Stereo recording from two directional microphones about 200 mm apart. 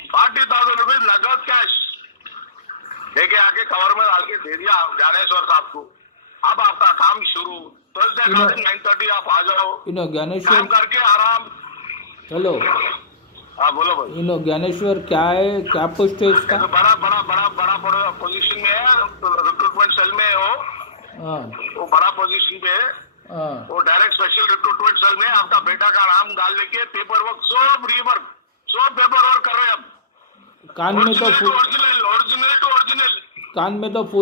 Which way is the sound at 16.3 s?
40° left (ahead or behind).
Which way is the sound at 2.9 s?
35° left (ahead or behind).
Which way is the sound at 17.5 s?
40° left (ahead or behind).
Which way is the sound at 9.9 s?
25° left (ahead or behind).